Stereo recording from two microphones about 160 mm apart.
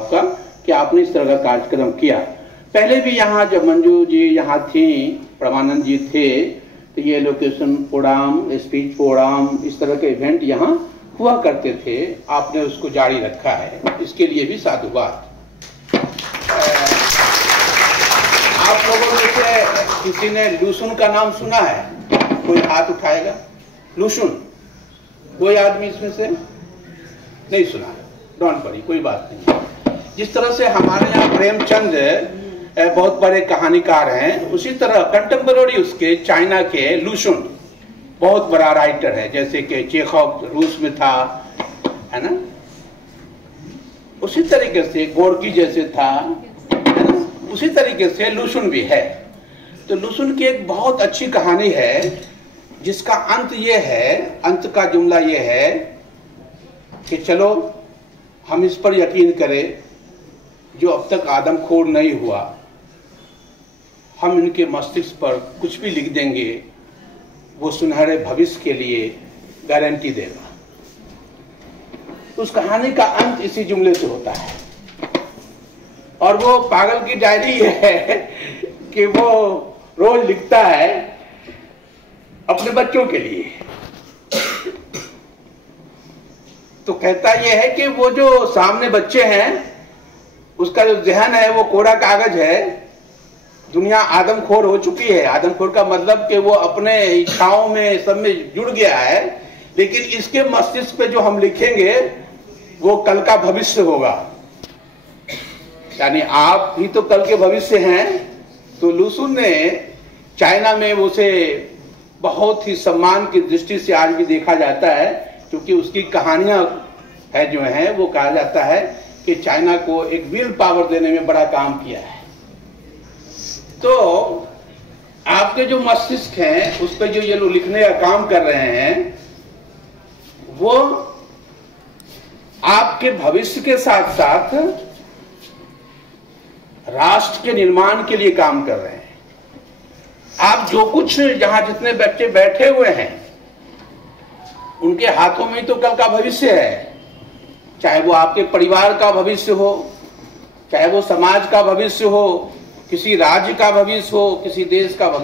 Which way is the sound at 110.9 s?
10° left (ahead or behind).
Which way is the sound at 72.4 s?
20° left (ahead or behind).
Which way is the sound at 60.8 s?
30° left (ahead or behind).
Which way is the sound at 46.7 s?
10° left (ahead or behind).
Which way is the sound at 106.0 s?
10° left (ahead or behind).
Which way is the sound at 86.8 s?
15° left (ahead or behind).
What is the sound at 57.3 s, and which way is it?
A woman's voice, 20° left (ahead or behind).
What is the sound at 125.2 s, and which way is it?
A man's voice, 45° left (ahead or behind).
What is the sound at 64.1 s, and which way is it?
A man's voice, 15° left (ahead or behind).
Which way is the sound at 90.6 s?
15° left (ahead or behind).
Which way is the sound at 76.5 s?
10° left (ahead or behind).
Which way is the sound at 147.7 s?
15° left (ahead or behind).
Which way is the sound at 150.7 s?
15° left (ahead or behind).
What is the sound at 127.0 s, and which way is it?
A man's voice, 40° left (ahead or behind).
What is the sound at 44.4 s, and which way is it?
Speech, 15° left (ahead or behind).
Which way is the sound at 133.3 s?
20° left (ahead or behind).